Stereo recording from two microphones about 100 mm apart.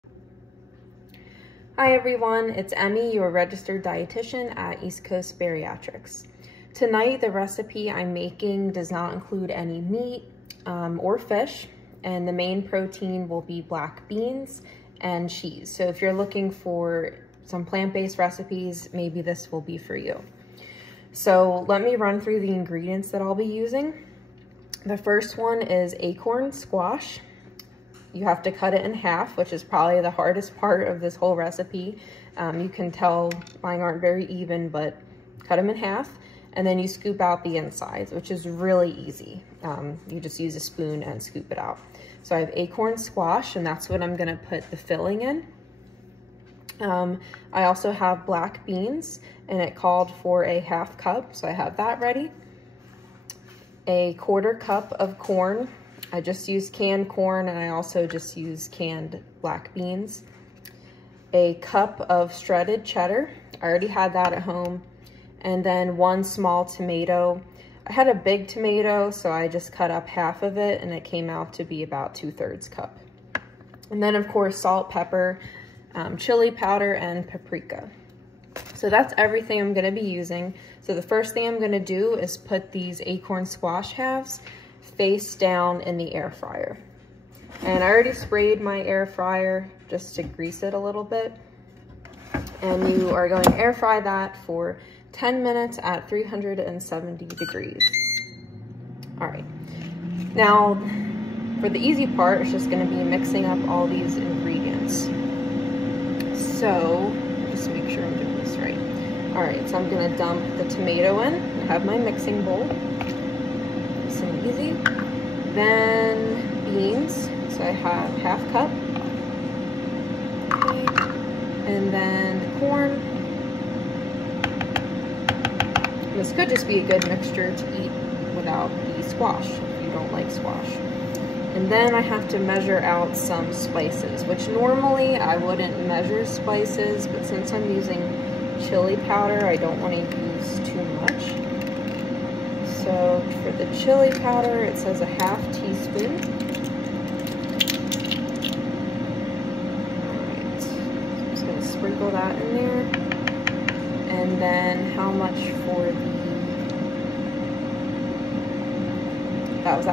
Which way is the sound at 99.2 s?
30° right (ahead or behind).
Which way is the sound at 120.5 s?
25° right (ahead or behind).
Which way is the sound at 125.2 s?
25° right (ahead or behind).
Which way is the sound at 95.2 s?
35° right (ahead or behind).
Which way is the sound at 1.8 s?
30° right (ahead or behind).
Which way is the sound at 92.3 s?
30° right (ahead or behind).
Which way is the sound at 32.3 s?
30° right (ahead or behind).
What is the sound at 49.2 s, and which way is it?
A woman's voice, 35° right (ahead or behind).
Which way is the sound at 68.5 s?
30° right (ahead or behind).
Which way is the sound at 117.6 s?
35° right (ahead or behind).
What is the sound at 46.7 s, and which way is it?
A woman's voice, 30° right (ahead or behind).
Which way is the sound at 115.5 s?
35° right (ahead or behind).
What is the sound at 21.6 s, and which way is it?
A woman's voice, 30° right (ahead or behind).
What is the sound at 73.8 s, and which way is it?
A woman's voice, 35° right (ahead or behind).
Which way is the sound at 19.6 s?
30° right (ahead or behind).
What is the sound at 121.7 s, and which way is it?
A woman's voice, 30° right (ahead or behind).